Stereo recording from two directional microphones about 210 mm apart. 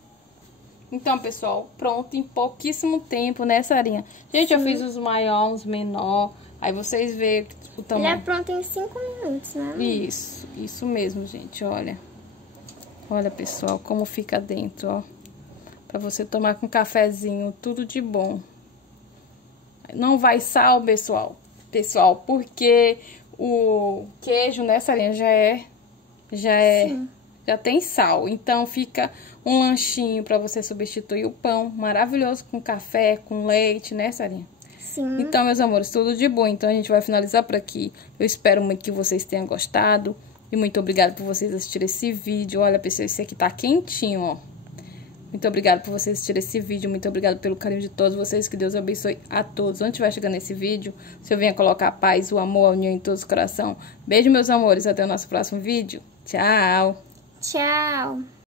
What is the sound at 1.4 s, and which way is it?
Speech, 45° left (ahead or behind).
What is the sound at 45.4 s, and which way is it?
Speech, 45° left (ahead or behind).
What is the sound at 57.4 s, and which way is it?
A child's voice, 15° right (ahead or behind).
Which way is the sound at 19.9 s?
45° left (ahead or behind).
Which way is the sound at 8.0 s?
5° right (ahead or behind).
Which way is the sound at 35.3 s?
45° left (ahead or behind).